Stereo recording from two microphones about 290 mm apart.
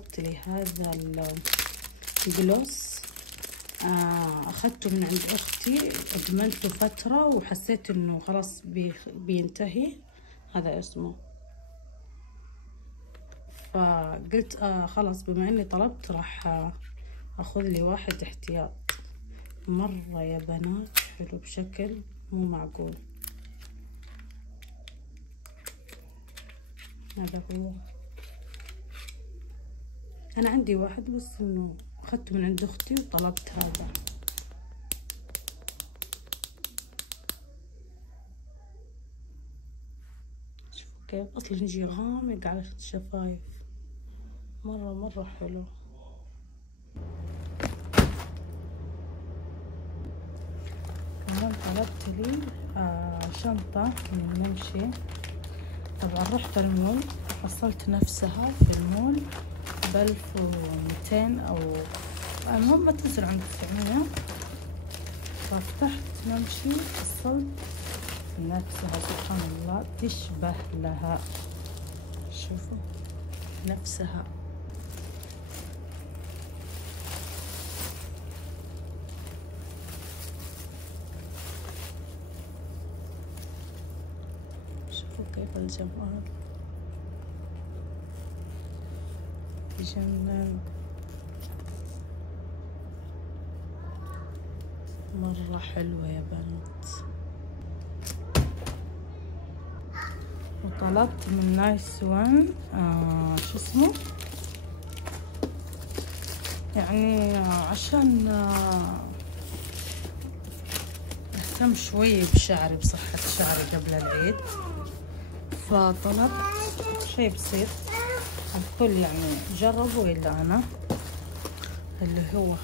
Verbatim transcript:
احط لي هذا الجلوس، آه اخذته من عند اختي، ادمنته فتره وحسيت انه خلاص بي بينتهي. هذا اسمه، فقلت آه خلاص بما اني طلبت راح اخذ لي واحد احتياط. مره يا بنات حلو بشكل مو معقول. هذا هو، انا عندي واحد بس انه اخذته من عند اختي وطلبت هذا. شوفوا كيف اصلا يجي غامق على الشفايف، مره مره حلو. كمان طلبت لي آه شنطه من نمشي. طبعا رحت المول حصلت نفسها في المول بألف ومئتين او المهم ما تنزل عن تسعمية. ففتحت نمشي حصلت نفسها سبحان الله تشبه لها. شوفوا نفسها، شوفوا كيف الجمال يجنن، مرة حلوة يا بنات. وطلبت من نايس وان آه شو اسمه يعني عشان آه اهتم شوية بشعري، بصحة شعري قبل العيد. فطلبت شي بسيط، الكل يعني جربوا إلا أنا، اللي هو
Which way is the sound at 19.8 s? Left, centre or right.
Left.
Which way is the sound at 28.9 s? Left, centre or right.
Centre.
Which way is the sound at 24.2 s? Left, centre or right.
Centre.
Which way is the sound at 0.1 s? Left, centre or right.
Left.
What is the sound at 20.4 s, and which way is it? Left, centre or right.
A woman's voice, left.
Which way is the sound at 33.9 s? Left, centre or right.
Centre.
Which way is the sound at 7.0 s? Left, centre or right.
Left.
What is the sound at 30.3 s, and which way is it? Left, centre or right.
A woman's voice, left.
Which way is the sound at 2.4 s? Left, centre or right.
Left.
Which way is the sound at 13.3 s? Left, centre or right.
Left.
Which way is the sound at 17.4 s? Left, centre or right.
Left.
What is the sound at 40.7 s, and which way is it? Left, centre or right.
Whispering, left.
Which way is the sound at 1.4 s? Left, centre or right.
Centre.